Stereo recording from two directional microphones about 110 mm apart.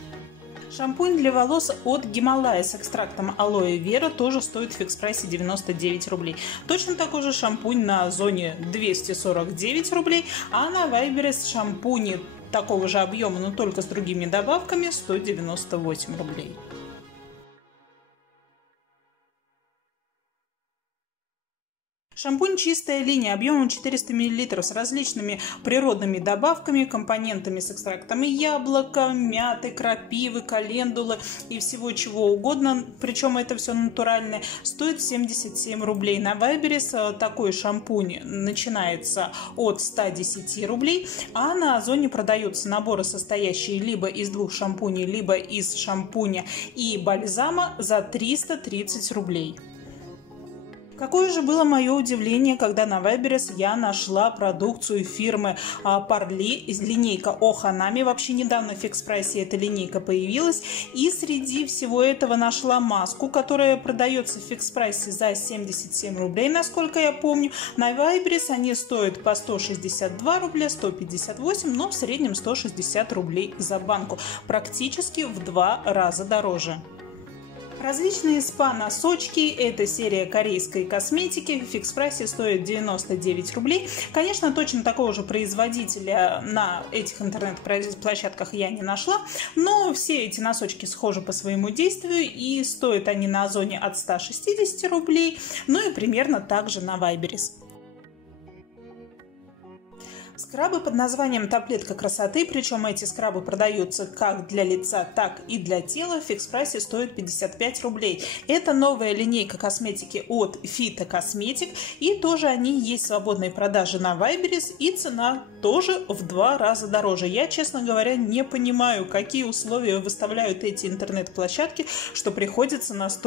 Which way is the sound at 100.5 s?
40° left (ahead or behind).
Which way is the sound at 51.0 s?
35° left (ahead or behind).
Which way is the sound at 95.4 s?
50° left (ahead or behind).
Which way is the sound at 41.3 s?
50° left (ahead or behind).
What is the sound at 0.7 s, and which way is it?
Speech, 35° left (ahead or behind).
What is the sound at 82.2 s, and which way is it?
A woman's voice, 40° left (ahead or behind).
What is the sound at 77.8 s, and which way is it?
A woman's voice, 40° left (ahead or behind).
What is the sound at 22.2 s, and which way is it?
Speech, 20° left (ahead or behind).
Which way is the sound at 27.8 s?
45° left (ahead or behind).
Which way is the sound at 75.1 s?
40° left (ahead or behind).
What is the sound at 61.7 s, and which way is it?
A woman's voice, 50° left (ahead or behind).